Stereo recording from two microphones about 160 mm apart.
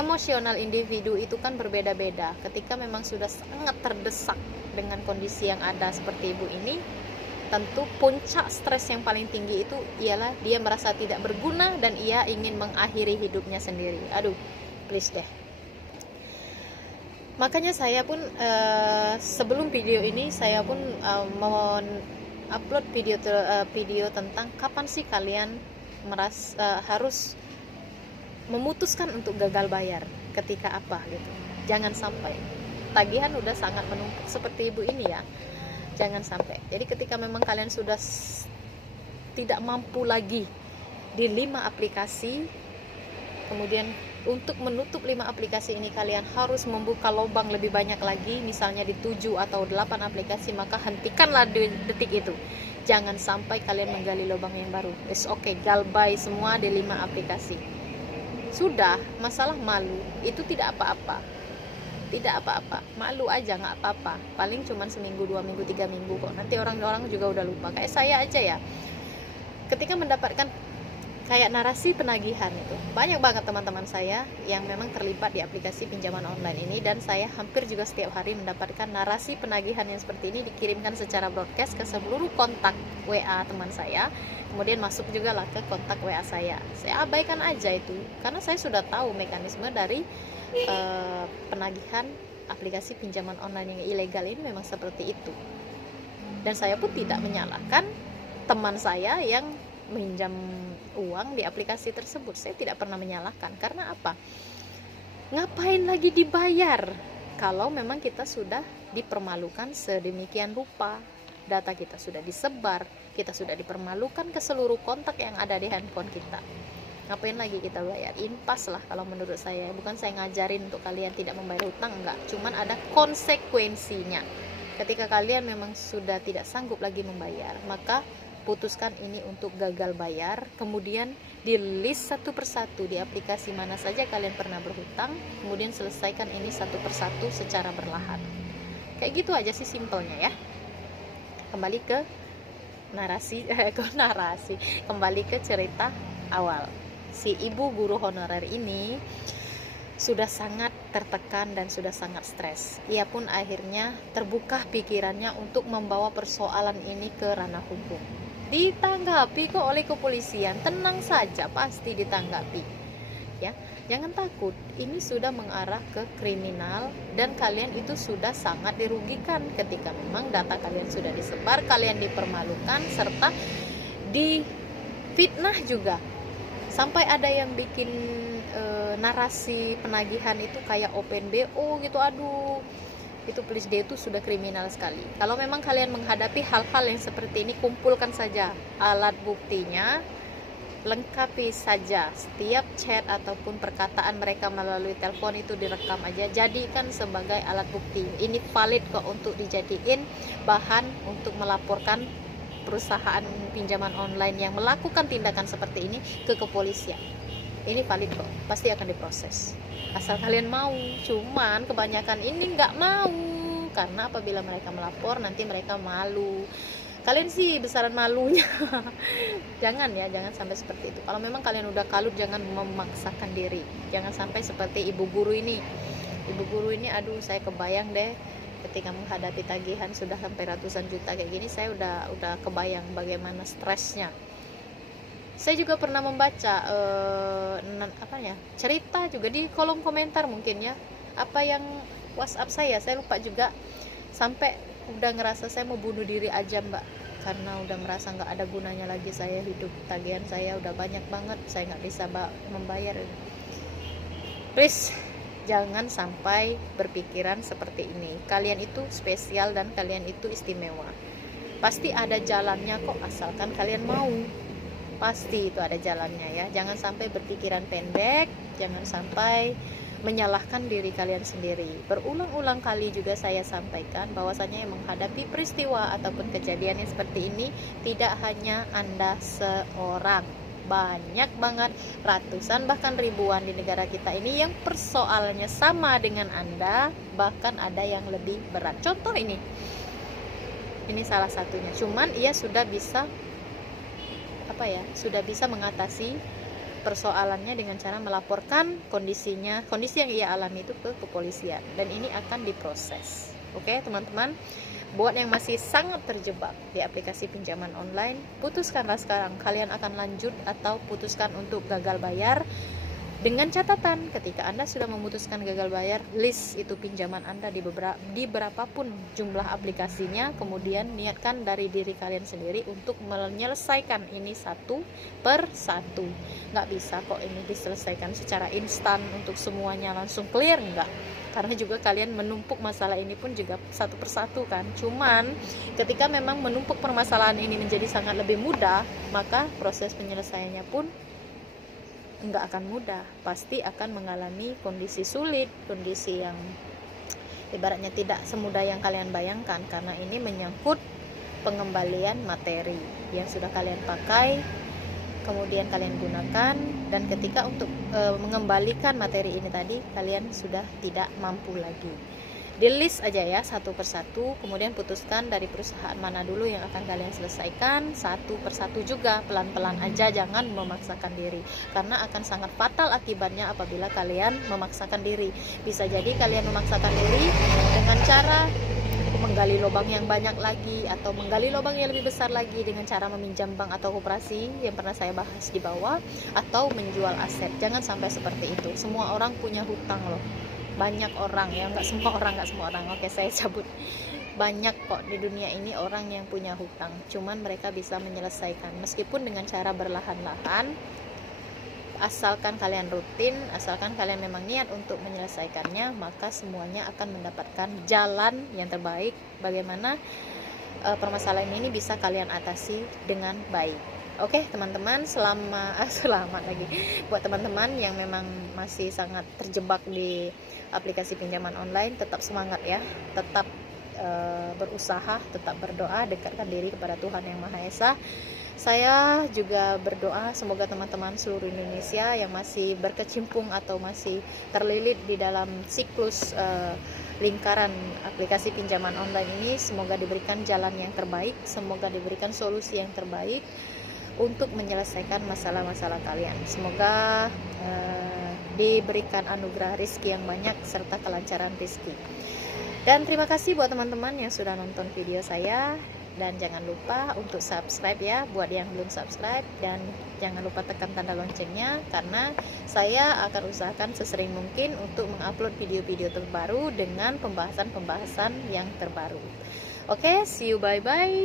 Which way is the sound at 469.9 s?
15° right (ahead or behind).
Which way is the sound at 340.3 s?
15° right (ahead or behind).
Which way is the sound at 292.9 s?
15° right (ahead or behind).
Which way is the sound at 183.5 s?
15° right (ahead or behind).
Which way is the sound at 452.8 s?
15° right (ahead or behind).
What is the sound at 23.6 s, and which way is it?
Speech, 15° right (ahead or behind).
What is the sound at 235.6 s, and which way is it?
Speech, 15° right (ahead or behind).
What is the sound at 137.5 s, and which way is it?
A woman's voice, 15° right (ahead or behind).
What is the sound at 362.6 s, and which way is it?
Speech, 15° right (ahead or behind).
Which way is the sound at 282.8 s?
15° right (ahead or behind).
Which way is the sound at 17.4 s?
15° right (ahead or behind).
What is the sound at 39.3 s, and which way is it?
Speech, 15° right (ahead or behind).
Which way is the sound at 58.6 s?
15° right (ahead or behind).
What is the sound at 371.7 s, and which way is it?
Speech, 15° right (ahead or behind).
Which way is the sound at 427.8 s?
15° right (ahead or behind).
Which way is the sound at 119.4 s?
15° right (ahead or behind).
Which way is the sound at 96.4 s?
15° right (ahead or behind).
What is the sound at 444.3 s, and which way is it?
Speech, 15° right (ahead or behind).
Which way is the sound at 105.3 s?
15° right (ahead or behind).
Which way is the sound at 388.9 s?
15° right (ahead or behind).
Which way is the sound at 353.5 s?
15° right (ahead or behind).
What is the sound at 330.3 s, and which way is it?
A woman's voice, 15° right (ahead or behind).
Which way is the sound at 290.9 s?
15° right (ahead or behind).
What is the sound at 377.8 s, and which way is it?
Vehicle, 15° right (ahead or behind).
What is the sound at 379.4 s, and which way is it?
A woman's voice, 15° right (ahead or behind).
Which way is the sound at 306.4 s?
15° right (ahead or behind).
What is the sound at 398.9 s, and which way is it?
A woman's voice, 15° right (ahead or behind).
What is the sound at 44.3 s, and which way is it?
A woman's voice, 20° right (ahead or behind).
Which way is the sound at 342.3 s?
15° right (ahead or behind).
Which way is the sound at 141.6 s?
15° right (ahead or behind).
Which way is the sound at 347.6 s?
15° right (ahead or behind).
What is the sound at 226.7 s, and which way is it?
Speech, 15° right (ahead or behind).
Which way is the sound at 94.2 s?
15° right (ahead or behind).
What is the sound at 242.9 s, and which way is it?
Speech, 15° right (ahead or behind).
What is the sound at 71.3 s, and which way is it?
A woman's voice, 15° right (ahead or behind).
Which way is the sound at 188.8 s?
15° right (ahead or behind).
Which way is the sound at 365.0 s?
15° right (ahead or behind).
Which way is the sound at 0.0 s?
15° right (ahead or behind).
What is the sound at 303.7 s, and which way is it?
A woman's voice, 15° right (ahead or behind).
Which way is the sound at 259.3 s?
15° right (ahead or behind).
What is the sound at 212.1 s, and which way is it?
Speech, 15° right (ahead or behind).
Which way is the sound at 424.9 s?
15° right (ahead or behind).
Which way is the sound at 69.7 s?
15° right (ahead or behind).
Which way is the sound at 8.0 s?
15° right (ahead or behind).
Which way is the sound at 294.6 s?
15° right (ahead or behind).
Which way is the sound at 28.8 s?
15° right (ahead or behind).